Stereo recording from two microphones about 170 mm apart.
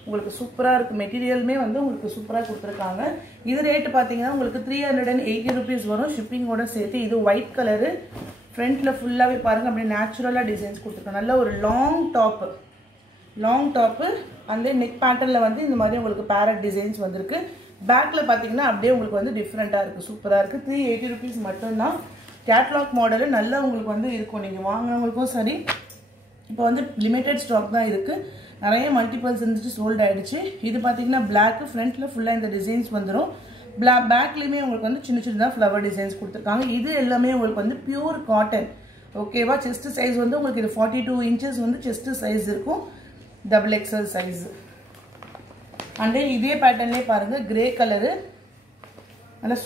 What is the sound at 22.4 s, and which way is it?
A woman's voice, 25° right (ahead or behind).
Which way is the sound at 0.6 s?
10° right (ahead or behind).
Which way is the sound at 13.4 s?
30° right (ahead or behind).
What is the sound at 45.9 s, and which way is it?
A woman's voice, 15° right (ahead or behind).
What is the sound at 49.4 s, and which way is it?
Speech, 15° right (ahead or behind).